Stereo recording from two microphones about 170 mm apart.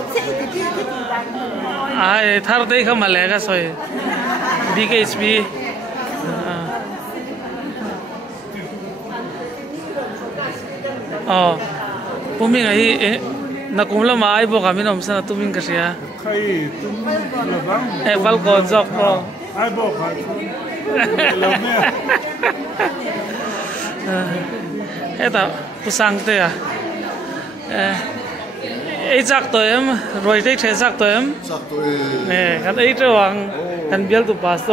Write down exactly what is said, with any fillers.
ai thar đây không mà lẽ cái soi bê ca ét pê ờ bùm mình ấy na cũng là mai bộ kami nom sana tu mình cái gì à eh balcon dọc pro ai bộ eh ta pusang te à eh ấy chắc tôi em rồi đây sẽ chắc tôi em nè cái ấy cho anh anh biết tụ pass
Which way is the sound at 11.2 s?
Centre (ahead or behind).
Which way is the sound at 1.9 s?
Centre (ahead or behind).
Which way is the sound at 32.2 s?
5° right (ahead or behind).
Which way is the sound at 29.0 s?
Centre (ahead or behind).